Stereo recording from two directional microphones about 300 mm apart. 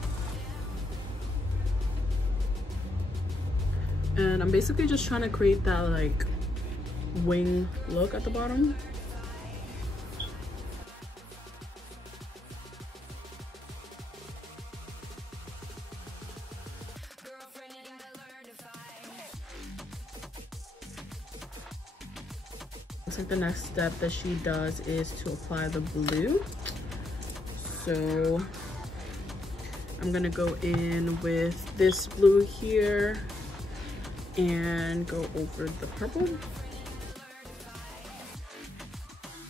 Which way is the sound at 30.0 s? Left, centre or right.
Centre.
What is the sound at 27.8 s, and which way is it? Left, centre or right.
Speech, centre.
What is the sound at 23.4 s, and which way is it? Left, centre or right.
Speech, centre.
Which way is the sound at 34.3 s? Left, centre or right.
Centre.